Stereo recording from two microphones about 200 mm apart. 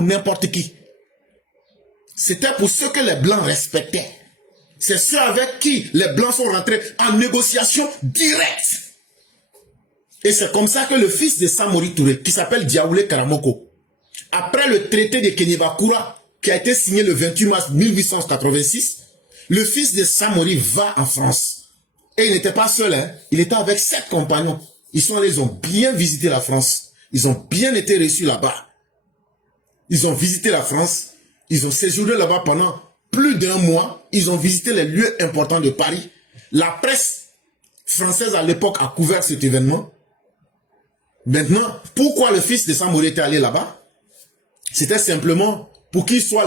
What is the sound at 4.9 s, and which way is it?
Music, 40° left (ahead or behind).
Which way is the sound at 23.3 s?
35° left (ahead or behind).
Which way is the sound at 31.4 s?
35° left (ahead or behind).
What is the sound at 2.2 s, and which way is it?
Music, 40° left (ahead or behind).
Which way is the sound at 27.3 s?
45° left (ahead or behind).